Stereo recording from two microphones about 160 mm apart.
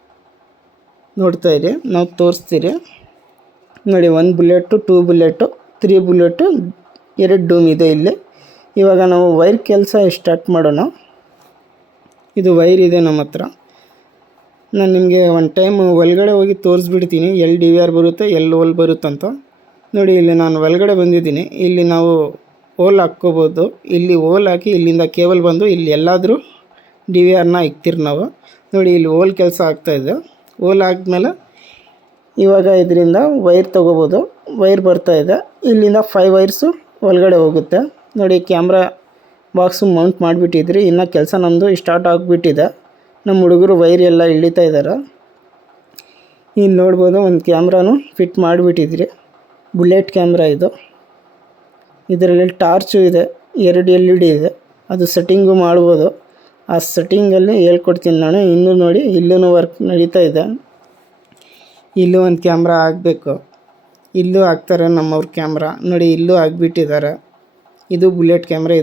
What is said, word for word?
ನೋಡ್ತಾ ಇರಿ, ನಾವು ತೋರಿಸ್ತೀರಿ ನೋಡಿ. ಒಂದು bullet, two bullet, three bullet, ಎರಡು ಡೂಮ್ ಇದೆ ಇಲ್ಲಿ. ಇವಾಗ ನಾವು ವೈರ್ ಕೆಲಸ ಸ್ಟಾರ್ಟ್ ಮಾಡೋಣ. ಇದು ವೈರ್ ಇದೆ ನಮ್ಮ ಹತ್ರ. ನಾನು ನಿಮಗೆ ಒಂದು ಟೈಮ್ ಒಳಗಡೆ ಹೋಗಿ ತೋರಿಸ್ಬಿಡ್ತೀನಿ ಎಲ್ಲಿ ಡಿ ವಿ ಆರ್ ಬರುತ್ತೆ, ಎಲ್ಲಿ ಹೋಲ್ ಬರುತ್ತಂತ. ನೋಡಿ ಇಲ್ಲಿ ನಾನು ಒಳಗಡೆ ಬಂದಿದ್ದೀನಿ. ಇಲ್ಲಿ ನಾವು ಹೋಲ್ ಹಾಕ್ಕೋಬೋದು. ಇಲ್ಲಿ ಹೋಲ್ ಹಾಕಿ ಇಲ್ಲಿಂದ ಕೇಬಲ್ ಬಂದು ಇಲ್ಲಿ ಎಲ್ಲಾದರೂ ಡಿ ವಿ ಆರ್ನ ಇಕ್ತೀರಿ ನಾವು. ನೋಡಿ ಇಲ್ಲಿ ಹೋಲ್ ಕೆಲಸ ಆಗ್ತಾಯಿದೆ. ಹೋಲ್ ಹಾಕಿದ್ಮೇಲೆ ಇವಾಗ ಇದರಿಂದ ವೈರ್ ತೊಗೋಬೋದು. ವೈರ್ ಬರ್ತಾಯಿದೆ. ಇಲ್ಲಿಂದ ಫೈವ್ ವೈರ್ಸು ಒಳಗಡೆ ಹೋಗುತ್ತೆ. ನೋಡಿ ಕ್ಯಾಮ್ರಾ ಬಾಕ್ಸು ಮೌಂಟ್ ಮಾಡಿಬಿಟ್ಟಿದ್ರಿ. ಇನ್ನು ಕೆಲಸ ನಮ್ಮದು ಸ್ಟಾರ್ಟ್ ಆಗಿಬಿಟ್ಟಿದೆ. ನಮ್ಮ ಹುಡುಗರು ವೈರ್ ಎಲ್ಲ ಇಳಿತಾ ಇದ್ದಾರೆ. ಇಲ್ಲಿ ನೋಡ್ಬೋದು ಒಂದು ಕ್ಯಾಮ್ರಾನು ಫಿಟ್ ಮಾಡಿಬಿಟ್ಟಿದ್ರಿ. ಬುಲೆಟ್ ಕ್ಯಾಮ್ರಾ ಇದು. ಇದರಲ್ಲಿ ಟಾರ್ಚು ಇದೆ, ಎರಡು ಎಲ್ ಇ ಡಿ ಇದೆ. ಅದು ಸೆಟ್ಟಿಂಗು ಮಾಡ್ಬೋದು. ಆ ಸೆಟ್ಟಿಂಗಲ್ಲಿ ಹೇಳ್ಕೊಡ್ತೀನಿ ನಾನು. ಇನ್ನೂ ನೋಡಿ ಇಲ್ಲೂ ವರ್ಕ್ ನಡೀತಾ ಇದೆ. ಇಲ್ಲೂ ಒಂದು ಕ್ಯಾಮ್ರಾ ಆಗಬೇಕು. ಇಲ್ಲೂ ಹಾಕ್ತಾರೆ ನಮ್ಮವ್ರ ಕ್ಯಾಮ್ರಾ. ನೋಡಿ ಇಲ್ಲೂ ಆಗಿಬಿಟ್ಟಿದ್ದಾರೆ. ಇದು ಬುಲೆಟ್ ಕ್ಯಾಮ್ರಾ.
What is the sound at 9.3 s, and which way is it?
Speech, 10° right (ahead or behind).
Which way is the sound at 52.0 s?
15° right (ahead or behind).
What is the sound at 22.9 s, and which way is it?
Speech, 10° right (ahead or behind).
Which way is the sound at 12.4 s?
10° right (ahead or behind).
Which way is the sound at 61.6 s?
5° right (ahead or behind).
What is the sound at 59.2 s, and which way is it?
Speech, 10° right (ahead or behind).